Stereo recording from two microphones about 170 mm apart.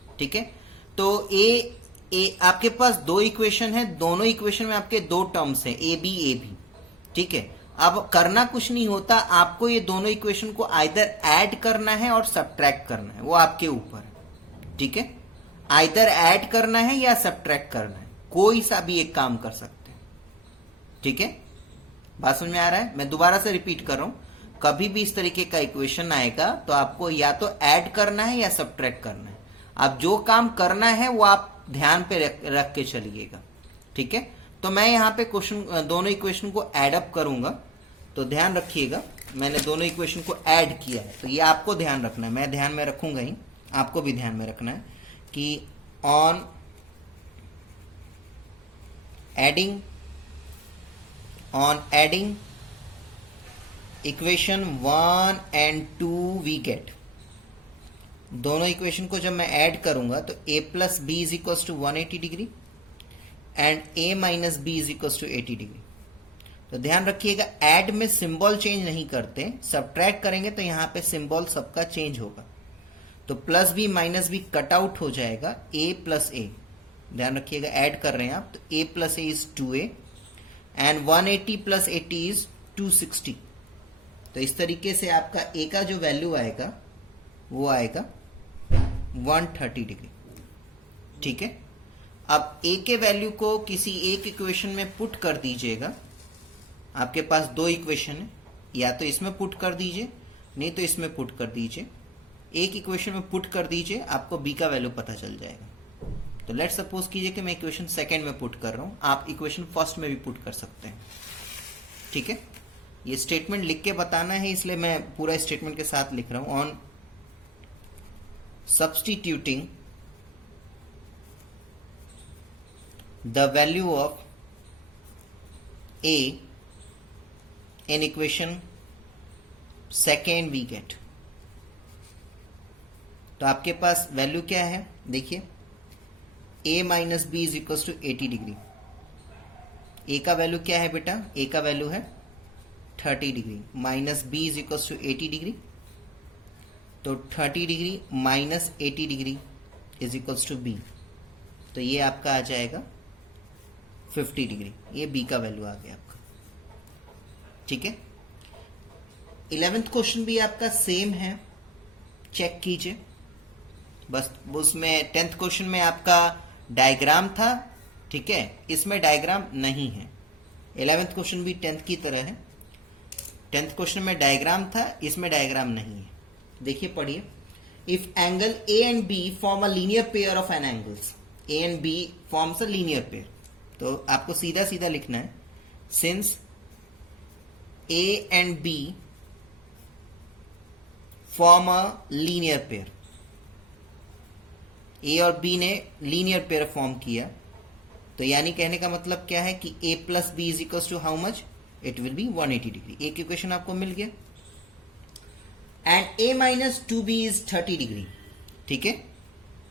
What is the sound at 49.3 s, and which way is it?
Speech, 50° left (ahead or behind).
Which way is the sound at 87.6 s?
55° left (ahead or behind).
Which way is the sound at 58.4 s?
50° left (ahead or behind).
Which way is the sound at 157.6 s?
45° left (ahead or behind).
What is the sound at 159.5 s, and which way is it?
A woman's voice, 55° left (ahead or behind).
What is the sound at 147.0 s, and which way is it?
Speech, 45° left (ahead or behind).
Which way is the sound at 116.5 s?
45° left (ahead or behind).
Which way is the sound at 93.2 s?
40° left (ahead or behind).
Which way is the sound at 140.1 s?
50° left (ahead or behind).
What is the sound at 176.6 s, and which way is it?
A woman's voice, 55° left (ahead or behind).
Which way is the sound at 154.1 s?
50° left (ahead or behind).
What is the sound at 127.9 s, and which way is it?
Speech, 50° left (ahead or behind).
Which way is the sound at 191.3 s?
50° left (ahead or behind).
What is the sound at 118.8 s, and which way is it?
Speech, 50° left (ahead or behind).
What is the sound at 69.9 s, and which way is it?
Speech, 50° left (ahead or behind).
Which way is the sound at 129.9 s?
50° left (ahead or behind).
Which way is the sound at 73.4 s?
50° left (ahead or behind).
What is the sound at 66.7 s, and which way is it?
Speech, 50° left (ahead or behind).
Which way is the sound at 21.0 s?
30° left (ahead or behind).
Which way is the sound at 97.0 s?
40° left (ahead or behind).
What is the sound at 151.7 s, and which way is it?
Speech, 50° left (ahead or behind).